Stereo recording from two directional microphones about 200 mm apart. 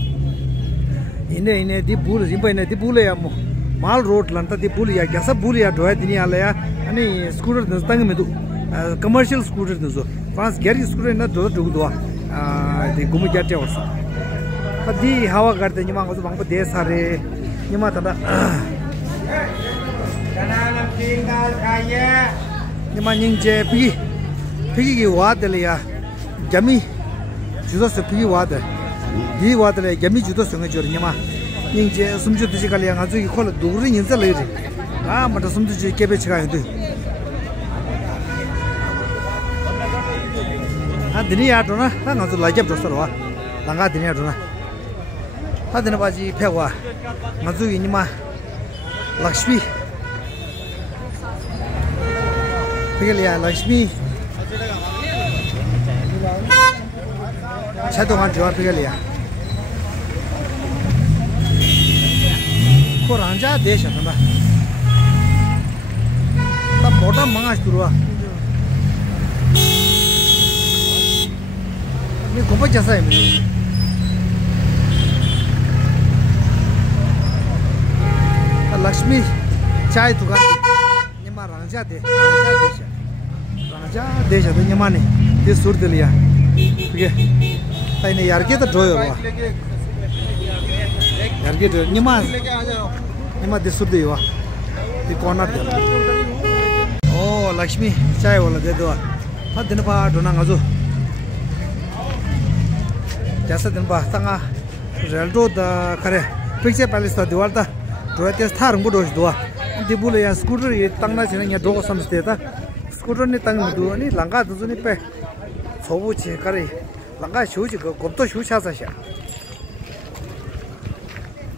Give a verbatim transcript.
ine ine di bul jimba ine di bul ya mo mal road lanta di bul ya gyasa bul ya doya dini ala ya ani scooter nas tang me du commercial scooter nazo pas gari scooter na do do do di gumi jate wasa di hawa garde nyima ngo bang de sare nyima tada kana tinggal kaya nyima ningje pi pi gi wad le ya jami judo se pi wad di wad le jami judo se ngejor nyima ningje sumju de jigal yang azu gi khol duri nin za le ri a ma da sumju ji kebe chiga yde a dini ya do na ta ngazu la jeb do sar wa langa dini ya do na ha dina ba ji phewa ngazu gi nyima lakshmi Piglia Lakshmi Chatongan Jawar Piglia Koranja Desha Tanda Ta Bota Mangas Turua Ni Gompa Jasa Emi Lakshmi Chai Tugan Nima Ranja De Ranja Desha Raja desha to nyamane te sur de liya ठीक है ताइने यार के तो dryer हुआ यार के निमा निमा दिसुर दे हुआ ये कॉर्नर दे ओ लक्ष्मी चाय वाला दे दो हाँ दिन पा डोना गाजो जैसे दिन पा तंगा रेल्टो द करे पिक्चर पैलेस द दीवार द ड्रायर तेज था रंगो दोष दुआ दिबुले या स्कूटर ये तंगना चीज़ ये दो समझते था स्कूटर ने तंग में दुआ नहीं लंगा तो नहीं पे सोबू चे करे लंगा शूज को कब तो शूज आसा शा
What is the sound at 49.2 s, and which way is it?
Speech, 15° left (ahead or behind).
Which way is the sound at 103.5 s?
5° left (ahead or behind).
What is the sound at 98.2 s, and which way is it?
Speech, 15° left (ahead or behind).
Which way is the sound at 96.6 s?
25° left (ahead or behind).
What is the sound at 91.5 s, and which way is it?
Speech, 30° left (ahead or behind).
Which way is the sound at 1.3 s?
20° left (ahead or behind).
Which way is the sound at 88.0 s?
15° left (ahead or behind).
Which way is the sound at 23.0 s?
10° left (ahead or behind).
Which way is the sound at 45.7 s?
10° left (ahead or behind).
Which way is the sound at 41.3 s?
10° left (ahead or behind).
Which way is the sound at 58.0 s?
20° left (ahead or behind).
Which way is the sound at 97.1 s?
5° left (ahead or behind).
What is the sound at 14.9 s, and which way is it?
A man's voice, 10° left (ahead or behind).